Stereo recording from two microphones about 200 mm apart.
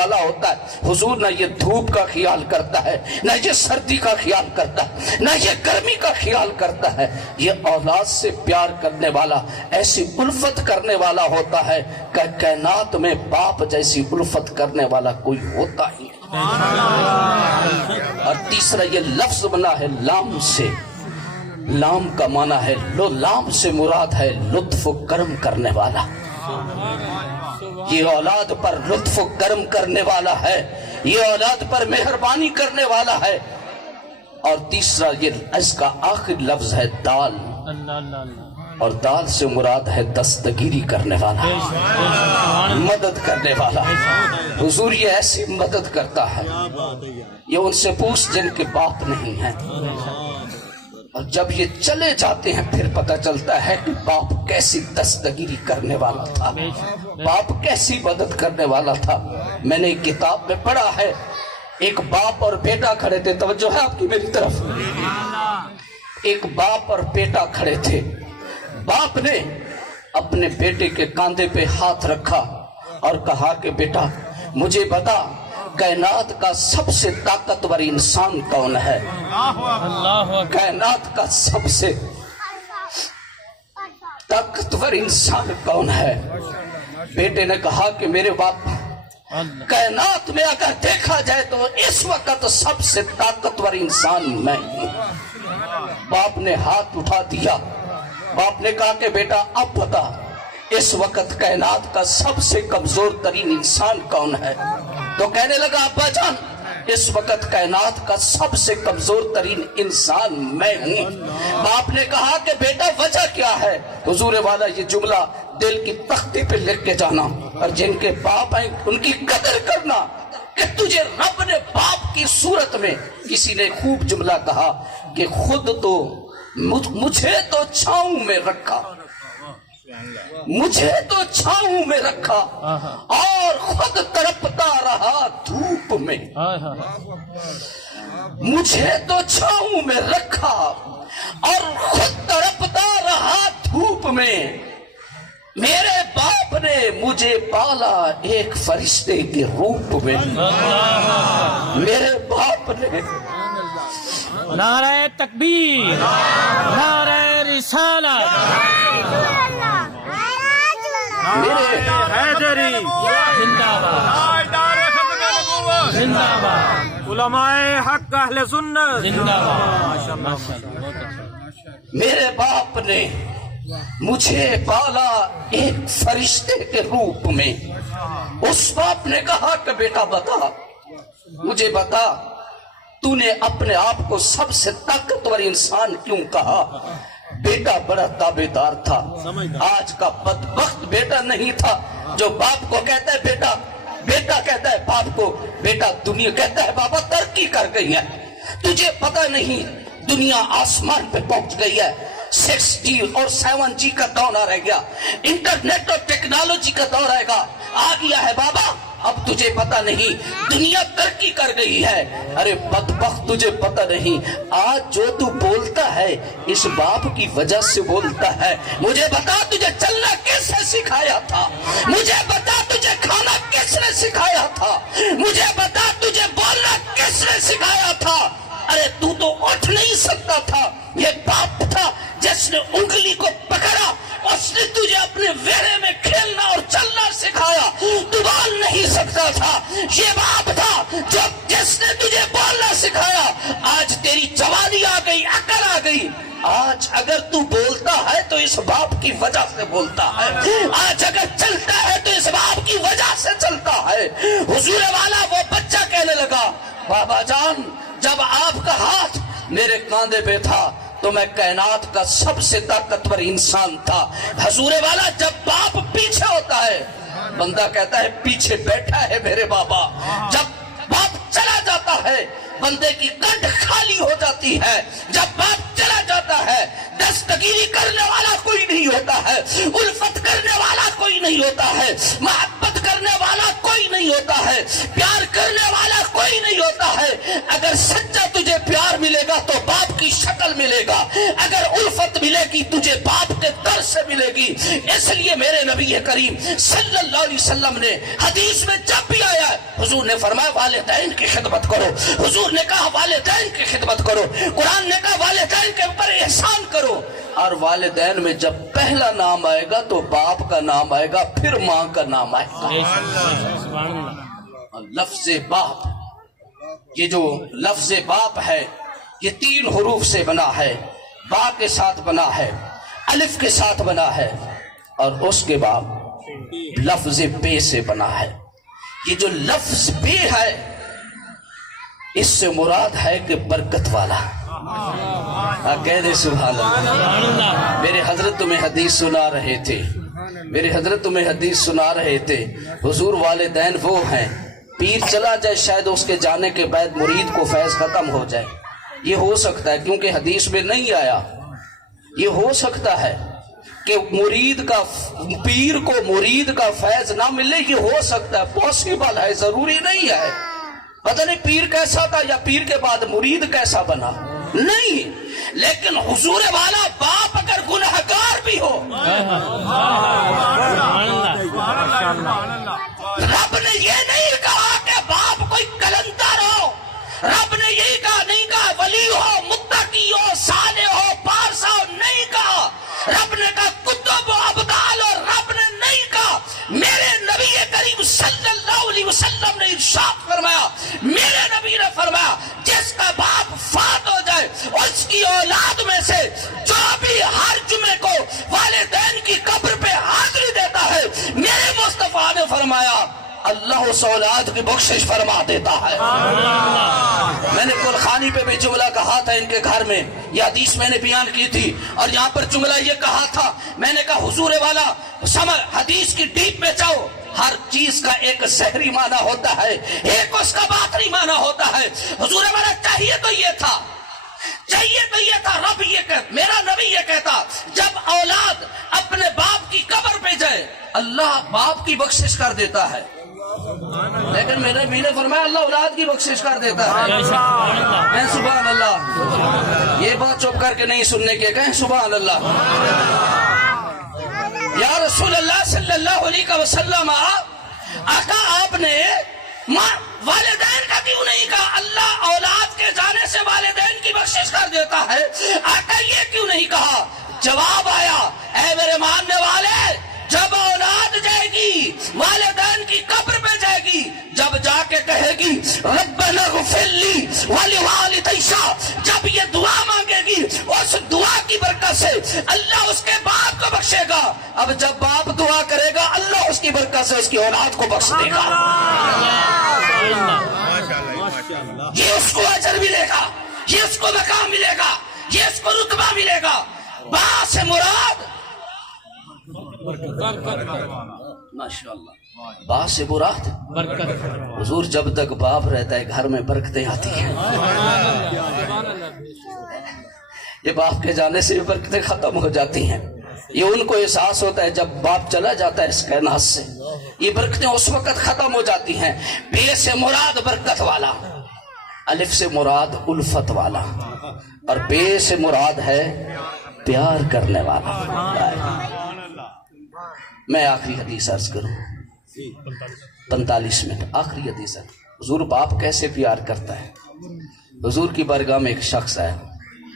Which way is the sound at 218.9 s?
20° right (ahead or behind).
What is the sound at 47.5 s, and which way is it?
A man's voice, 20° right (ahead or behind).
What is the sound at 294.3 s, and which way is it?
Speech, 20° right (ahead or behind).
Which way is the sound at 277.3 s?
20° right (ahead or behind).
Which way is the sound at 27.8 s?
20° right (ahead or behind).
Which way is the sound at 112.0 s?
20° right (ahead or behind).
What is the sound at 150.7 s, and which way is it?
A man's voice, 25° right (ahead or behind).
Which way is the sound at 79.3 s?
5° left (ahead or behind).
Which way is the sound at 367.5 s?
20° right (ahead or behind).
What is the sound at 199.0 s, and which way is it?
Speech, 20° right (ahead or behind).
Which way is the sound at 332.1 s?
20° right (ahead or behind).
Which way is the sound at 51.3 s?
20° right (ahead or behind).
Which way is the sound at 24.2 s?
20° right (ahead or behind).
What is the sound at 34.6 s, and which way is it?
A man's voice, 20° right (ahead or behind).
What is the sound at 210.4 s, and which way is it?
Speech, 20° right (ahead or behind).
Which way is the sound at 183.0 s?
20° right (ahead or behind).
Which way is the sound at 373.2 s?
20° right (ahead or behind).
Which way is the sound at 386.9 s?
20° right (ahead or behind).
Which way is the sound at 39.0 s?
20° right (ahead or behind).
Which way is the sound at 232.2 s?
20° right (ahead or behind).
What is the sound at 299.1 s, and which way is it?
Speech, 20° right (ahead or behind).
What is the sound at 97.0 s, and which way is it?
Speech, 20° right (ahead or behind).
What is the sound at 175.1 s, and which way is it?
A man's voice, 20° right (ahead or behind).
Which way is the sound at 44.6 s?
20° right (ahead or behind).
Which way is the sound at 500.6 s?
20° right (ahead or behind).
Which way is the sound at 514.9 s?
20° right (ahead or behind).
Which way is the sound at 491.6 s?
5° left (ahead or behind).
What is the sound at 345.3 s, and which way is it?
Speech, 20° right (ahead or behind).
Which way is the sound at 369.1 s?
30° right (ahead or behind).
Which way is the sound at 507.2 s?
20° right (ahead or behind).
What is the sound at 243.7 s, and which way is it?
Music, 20° right (ahead or behind).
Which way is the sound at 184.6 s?
20° right (ahead or behind).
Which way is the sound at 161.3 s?
10° left (ahead or behind).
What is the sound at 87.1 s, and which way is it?
A man's voice, 20° right (ahead or behind).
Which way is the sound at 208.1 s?
20° right (ahead or behind).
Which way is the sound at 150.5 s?
50° right (ahead or behind).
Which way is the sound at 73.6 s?
20° right (ahead or behind).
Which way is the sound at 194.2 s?
20° right (ahead or behind).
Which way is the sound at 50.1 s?
30° left (ahead or behind).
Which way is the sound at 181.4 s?
20° right (ahead or behind).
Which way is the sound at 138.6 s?
20° right (ahead or behind).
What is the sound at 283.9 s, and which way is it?
Speech, 20° right (ahead or behind).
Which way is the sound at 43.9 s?
Centre (ahead or behind).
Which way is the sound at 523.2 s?
20° right (ahead or behind).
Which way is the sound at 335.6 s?
20° right (ahead or behind).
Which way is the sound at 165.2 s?
5° right (ahead or behind).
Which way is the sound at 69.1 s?
20° right (ahead or behind).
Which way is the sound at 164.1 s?
5° left (ahead or behind).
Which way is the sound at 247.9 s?
20° right (ahead or behind).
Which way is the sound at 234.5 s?
20° right (ahead or behind).